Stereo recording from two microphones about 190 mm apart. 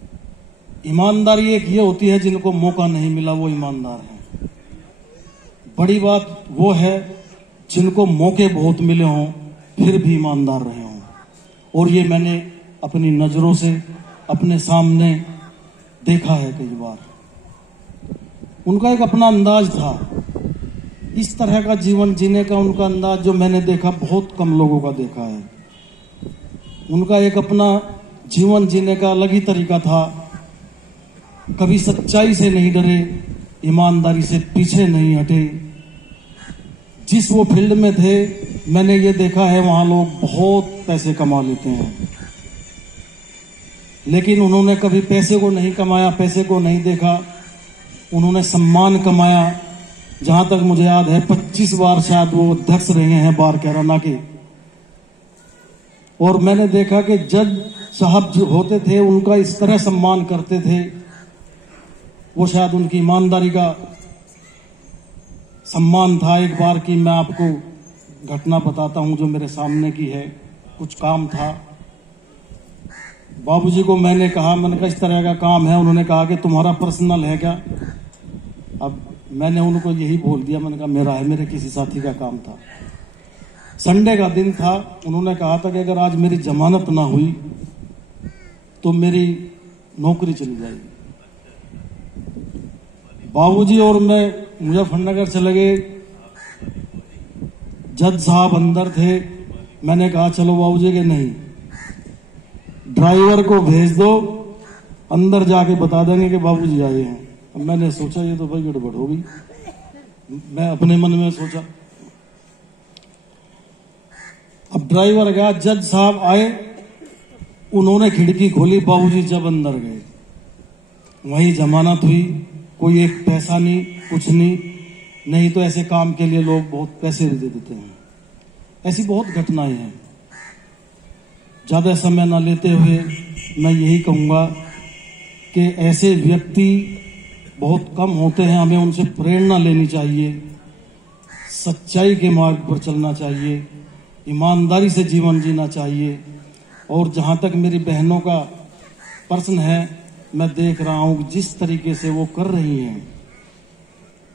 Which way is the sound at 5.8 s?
30° right (ahead or behind).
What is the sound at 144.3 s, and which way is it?
A man's voice, 35° right (ahead or behind).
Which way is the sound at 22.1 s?
35° right (ahead or behind).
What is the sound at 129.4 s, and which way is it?
A man's voice, 30° right (ahead or behind).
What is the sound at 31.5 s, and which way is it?
Speech, 35° right (ahead or behind).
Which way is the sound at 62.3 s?
30° right (ahead or behind).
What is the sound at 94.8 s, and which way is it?
A man's voice, 35° right (ahead or behind).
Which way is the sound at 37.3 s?
30° right (ahead or behind).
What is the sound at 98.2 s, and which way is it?
A man's voice, 35° right (ahead or behind).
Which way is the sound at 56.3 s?
30° right (ahead or behind).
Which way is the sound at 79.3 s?
30° right (ahead or behind).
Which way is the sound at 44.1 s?
30° right (ahead or behind).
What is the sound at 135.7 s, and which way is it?
A man's voice, 35° right (ahead or behind).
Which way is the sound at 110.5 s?
35° right (ahead or behind).